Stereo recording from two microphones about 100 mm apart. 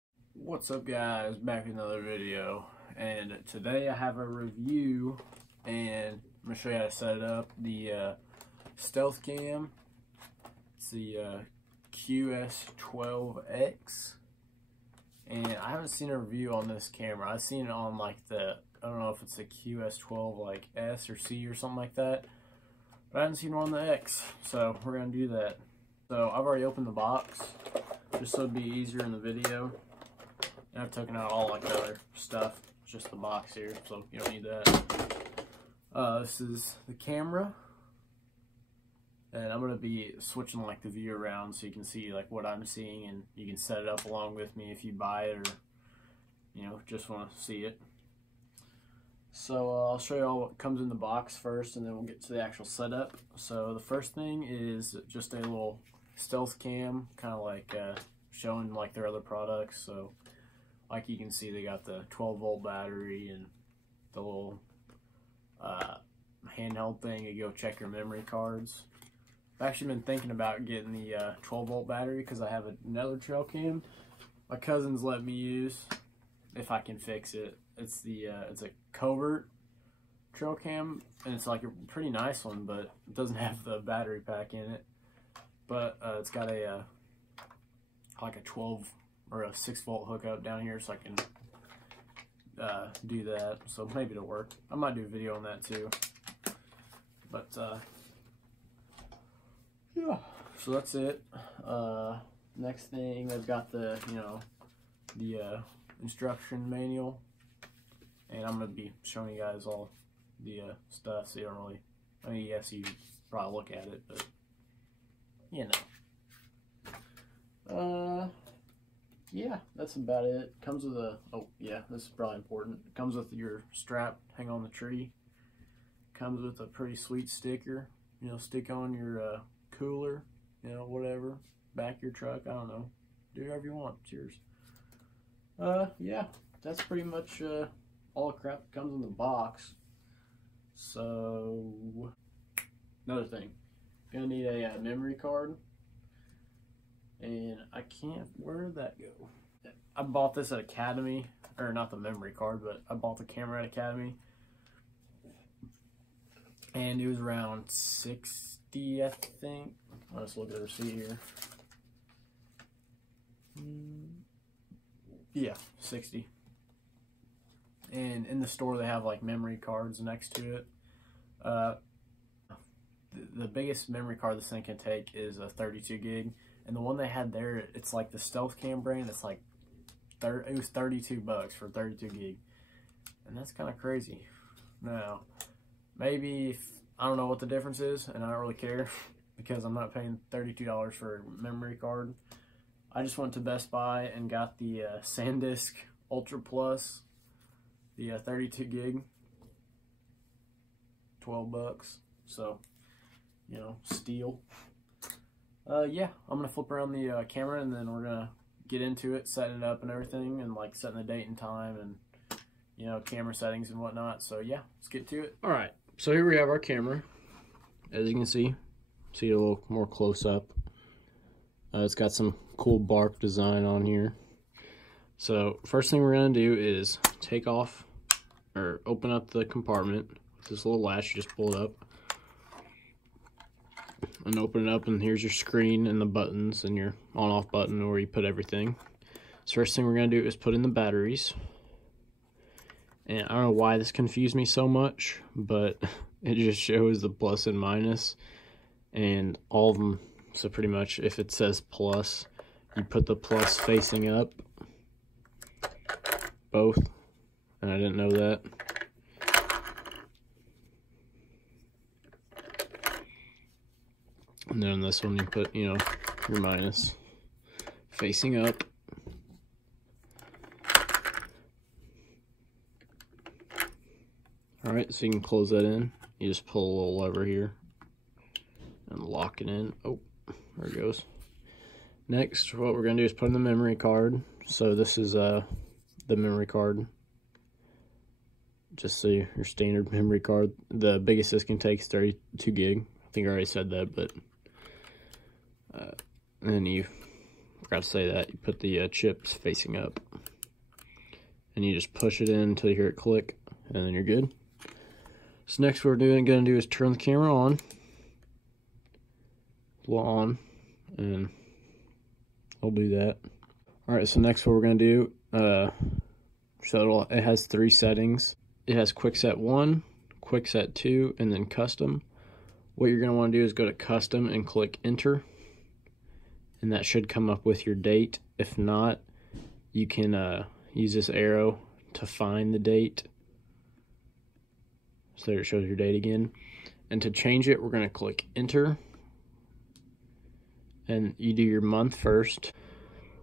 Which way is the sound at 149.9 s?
15° right (ahead or behind).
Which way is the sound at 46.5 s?
15° right (ahead or behind).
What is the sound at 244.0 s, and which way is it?
Speech, 10° right (ahead or behind).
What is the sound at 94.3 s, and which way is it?
Speech, 15° right (ahead or behind).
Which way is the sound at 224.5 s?
15° right (ahead or behind).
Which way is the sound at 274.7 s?
20° right (ahead or behind).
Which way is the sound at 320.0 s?
10° right (ahead or behind).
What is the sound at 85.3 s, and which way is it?
Speech, 15° right (ahead or behind).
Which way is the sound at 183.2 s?
20° right (ahead or behind).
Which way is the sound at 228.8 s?
10° right (ahead or behind).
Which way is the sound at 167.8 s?
25° right (ahead or behind).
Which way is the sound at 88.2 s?
20° right (ahead or behind).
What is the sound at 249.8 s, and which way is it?
Speech, 45° right (ahead or behind).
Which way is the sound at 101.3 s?
15° right (ahead or behind).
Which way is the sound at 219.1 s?
25° right (ahead or behind).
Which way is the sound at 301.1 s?
15° right (ahead or behind).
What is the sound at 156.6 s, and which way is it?
Speech, 20° right (ahead or behind).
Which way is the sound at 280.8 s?
25° right (ahead or behind).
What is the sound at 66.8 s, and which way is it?
Speech, 25° right (ahead or behind).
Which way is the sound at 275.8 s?
10° right (ahead or behind).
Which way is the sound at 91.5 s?
20° right (ahead or behind).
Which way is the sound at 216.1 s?
5° right (ahead or behind).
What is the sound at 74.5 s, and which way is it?
Speech, 30° right (ahead or behind).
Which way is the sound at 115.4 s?
20° right (ahead or behind).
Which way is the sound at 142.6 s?
15° right (ahead or behind).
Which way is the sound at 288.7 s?
30° right (ahead or behind).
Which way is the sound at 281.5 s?
35° right (ahead or behind).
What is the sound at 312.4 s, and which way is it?
Speech, 30° right (ahead or behind).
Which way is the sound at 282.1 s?
15° right (ahead or behind).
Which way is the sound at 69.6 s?
20° right (ahead or behind).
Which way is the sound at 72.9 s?
45° right (ahead or behind).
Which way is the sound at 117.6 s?
5° left (ahead or behind).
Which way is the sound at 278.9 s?
10° right (ahead or behind).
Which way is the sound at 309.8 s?
20° right (ahead or behind).